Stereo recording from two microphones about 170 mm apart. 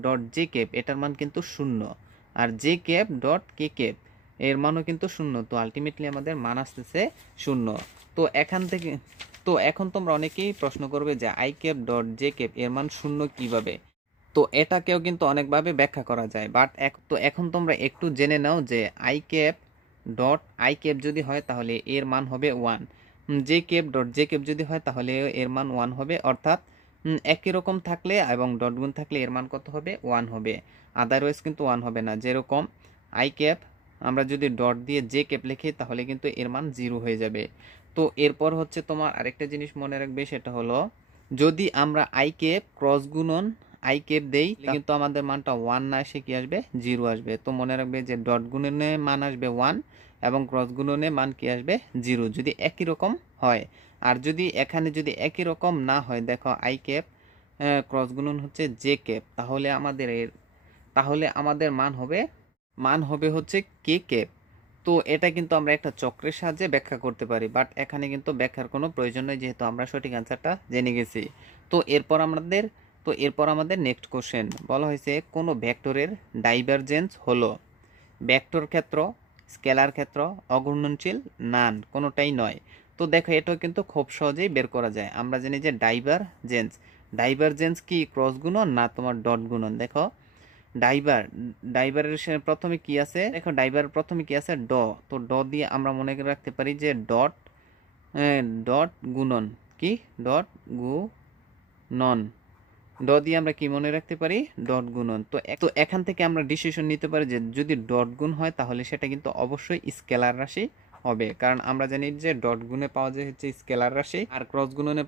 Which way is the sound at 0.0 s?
50° right (ahead or behind).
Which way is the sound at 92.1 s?
50° right (ahead or behind).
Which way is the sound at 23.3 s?
45° right (ahead or behind).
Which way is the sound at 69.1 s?
50° right (ahead or behind).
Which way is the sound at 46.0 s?
40° right (ahead or behind).